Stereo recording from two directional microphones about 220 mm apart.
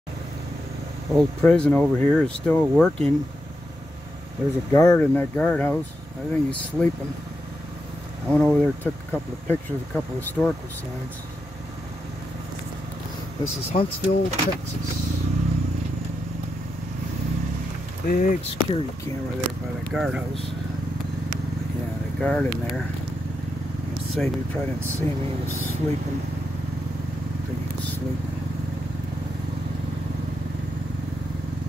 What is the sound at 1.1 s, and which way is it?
Speech, 5° left (ahead or behind).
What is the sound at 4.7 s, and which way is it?
Speech, 15° left (ahead or behind).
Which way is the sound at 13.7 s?
35° left (ahead or behind).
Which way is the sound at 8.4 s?
5° left (ahead or behind).